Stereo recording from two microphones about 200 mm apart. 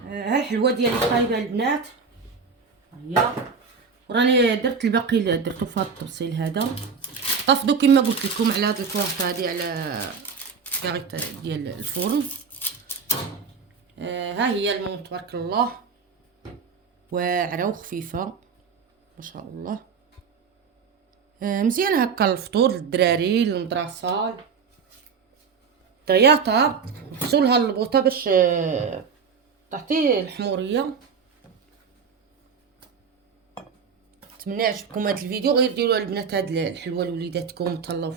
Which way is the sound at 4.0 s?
60° right (ahead or behind).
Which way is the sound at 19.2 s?
45° right (ahead or behind).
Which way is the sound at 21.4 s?
45° right (ahead or behind).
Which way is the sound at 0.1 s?
60° right (ahead or behind).